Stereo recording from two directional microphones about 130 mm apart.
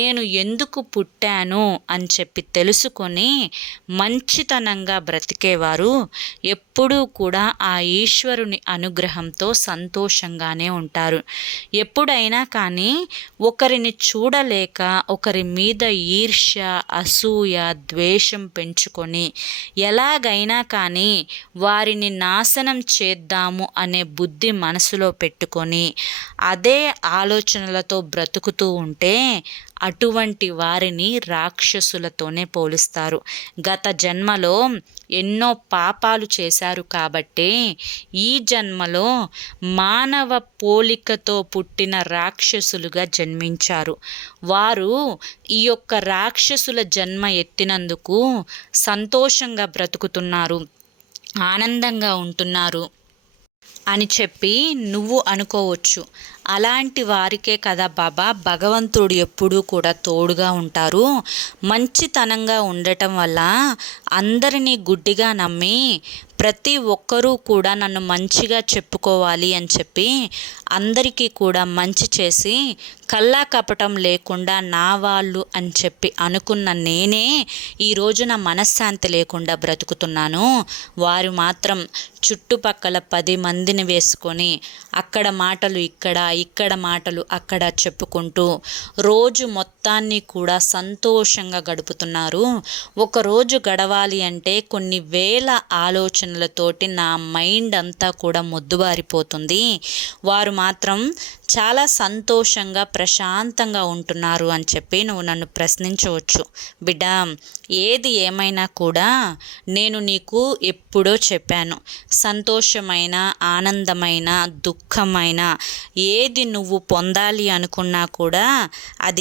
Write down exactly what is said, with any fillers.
నేను ఎందుకు పుట్టాను అని చెప్పి తెలుసుకొని మంచితనంగా బ్రతికేవారు ఎప్పుడూ కూడా ఆ ఈశ్వరుని అనుగ్రహంతో సంతోషంగానే ఉంటారు. ఎప్పుడైనా కానీ ఒకరిని చూడలేక ఒకరి మీద ఈర్ష్య, అసూయ, ద్వేషం పెంచుకొని ఎలాగైనా కానీ వారిని నాశనం చేద్దాము అనే బుద్ధి మనసులో పెట్టుకొని అదే ఆలోచనలతో బ్రతుకుతూ ఉంటే అటువంటి వారిని రాక్షసులతోనే పోలుస్తారు. గత జన్మలో ఎన్నో పాపాలు చేశారు కాబట్టి ఈ జన్మలో మానవ పోలికతో పుట్టిన రాక్షసులుగా జన్మించారు. వారు ఈ యొక్క రాక్షసుల జన్మ ఎత్తినందుకు సంతోషంగా బ్రతుకుతున్నారు, ఆనందంగా ఉంటున్నారు అని చెప్పి నువ్వు అనుకోవచ్చు. అలాంటి వారికే కదా బాబా భగవంతుడు ఎప్పుడూ కూడా తోడుగా ఉంటారు. మంచితనంగా ఉండటం వల్ల అందరినీ గుడ్డిగా నమ్మి ప్రతి ఒక్కరూ కూడా నన్ను మంచిగా చెప్పుకోవాలి అని చెప్పి అందరికీ కూడా మంచి చేసి కల్లా కపటం లేకుండా నా వాళ్ళు అని చెప్పి అనుకున్న నేనే ఈ రోజున మనశ్శాంతి లేకుండా బ్రతుకుతున్నాను. వారు మాత్రం చుట్టుపక్కల పది మందిని వేసుకొని అక్కడ మాటలు ఇక్కడ, ఇక్కడ మాటలు అక్కడ చెప్పుకుంటూ రోజు మొత్తాన్ని కూడా సంతోషంగా గడుపుతున్నారు. ఒకరోజు గడవాలి అంటే కొన్ని వేల ఆలోచనలతోటి నా మైండ్ అంతా కూడా మొద్దుబారిపోతుంది. వారు మాత్రం చాలా సంతోషంగా ప్రశాంతంగా ఉంటున్నారు అని చెప్పి నువ్వు నన్ను ప్రశ్నించవచ్చు. బిడ్డ, ఏది ఏమైనా కూడా నేను నీకు ఎప్పుడో చెప్పాను, సంతోషమైన, ఆనందమైన, దుఃఖమైన ఏది నువ్వు పొందాలి అనుకున్నా కూడా అది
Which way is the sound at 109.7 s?
45° right (ahead or behind).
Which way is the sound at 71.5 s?
70° right (ahead or behind).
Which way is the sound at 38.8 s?
40° right (ahead or behind).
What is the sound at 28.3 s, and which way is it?
A woman's voice, 45° right (ahead or behind).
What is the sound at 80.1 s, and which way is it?
Speech, 80° right.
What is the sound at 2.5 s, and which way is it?
Speech, 45° right (ahead or behind).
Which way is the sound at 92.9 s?
30° right (ahead or behind).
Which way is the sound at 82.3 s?
40° right (ahead or behind).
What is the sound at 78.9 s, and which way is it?
A woman's voice, 70° right (ahead or behind).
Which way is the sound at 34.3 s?
35° right (ahead or behind).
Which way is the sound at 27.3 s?
50° right (ahead or behind).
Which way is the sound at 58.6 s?
55° right (ahead or behind).